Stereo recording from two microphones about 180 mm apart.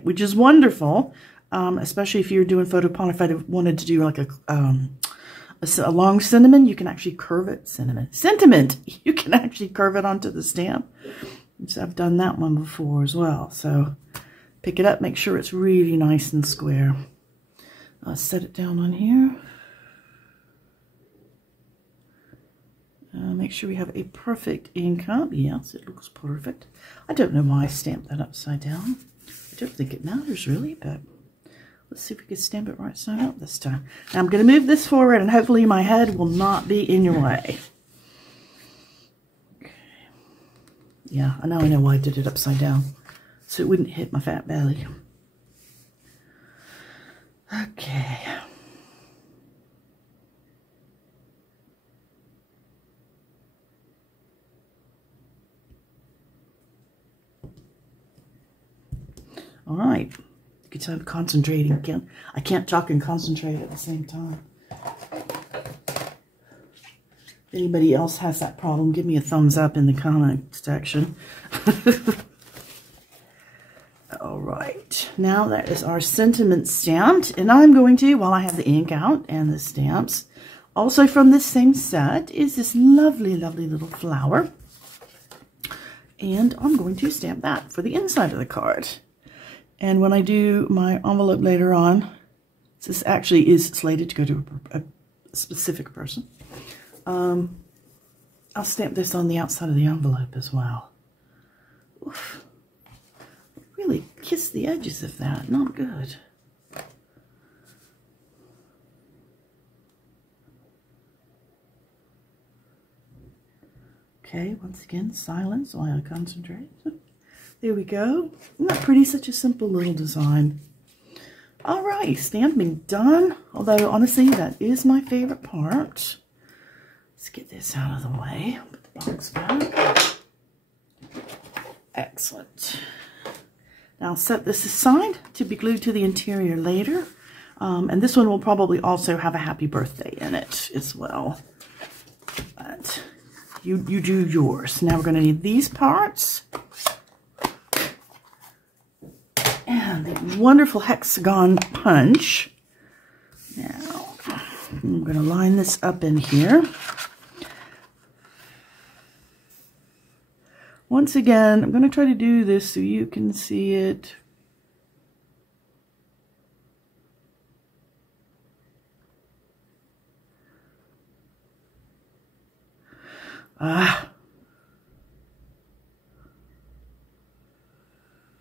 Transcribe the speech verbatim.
which is wonderful, um, especially if you're doing photopon. If I wanted to do like a, um, a, a long cinnamon, you can actually curve it. Cinnamon. Sentiment! You can actually curve it onto the stamp. So I've done that one before as well. So pick it up, make sure it's really nice and square. I'll set it down on here. Uh, make sure we have a perfect ink up. Yes, it looks perfect. I don't know why I stamped that upside down. I don't think it matters really, but let's see if we can stamp it right side up this time. Now I'm going to move this forward and hopefully my head will not be in your way. Okay. Yeah, I know I know why I did it upside down. So it wouldn't hit my fat belly. Okay. All right, good time concentrating. Can't, I can't talk and concentrate at the same time. If anybody else has that problem, give me a thumbs up in the comment section. All right, now that is our sentiment stamped. And I'm going to, while I have the ink out and the stamps, also from this same set is this lovely, lovely little flower. And I'm going to stamp that for the inside of the card. And when I do my envelope later on, this actually is slated to go to a, a specific person, um, I'll stamp this on the outside of the envelope as well. Oof. Really kiss the edges of that. Not good. Okay, once again, silence while I concentrate. There we go. Isn't that pretty? Such a simple little design. All right, stamping done. Although, honestly, that is my favorite part. Let's get this out of the way. Put the box back. Excellent. Now, I'll set this aside to be glued to the interior later. Um, and this one will probably also have a happy birthday in it as well. But you, you do yours. Now, we're going to need these parts. And the wonderful hexagon punch. Now, I'm going to line this up in here. Once again, I'm going to try to do this so you can see it. Ah.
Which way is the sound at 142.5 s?
10° left (ahead or behind).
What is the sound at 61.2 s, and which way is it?
Speech, 15° right (ahead or behind).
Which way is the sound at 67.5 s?
15° left (ahead or behind).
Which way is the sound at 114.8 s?
10° left (ahead or behind).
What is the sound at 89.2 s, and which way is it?
Speech, 30° right (ahead or behind).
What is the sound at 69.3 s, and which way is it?
Speech, 15° right (ahead or behind).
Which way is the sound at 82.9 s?
10° right (ahead or behind).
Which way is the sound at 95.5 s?
Centre (ahead or behind).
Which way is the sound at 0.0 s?
Centre (ahead or behind).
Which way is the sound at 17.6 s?
20° right (ahead or behind).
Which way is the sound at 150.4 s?
10° right (ahead or behind).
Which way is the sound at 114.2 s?
10° left (ahead or behind).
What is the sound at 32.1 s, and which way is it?
Speech, 5° right (ahead or behind).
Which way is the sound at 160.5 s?
Centre (ahead or behind).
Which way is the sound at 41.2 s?
5° right (ahead or behind).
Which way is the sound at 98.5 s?
10° left (ahead or behind).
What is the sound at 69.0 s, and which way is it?
Speech, 5° left (ahead or behind).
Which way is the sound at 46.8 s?
Centre (ahead or behind).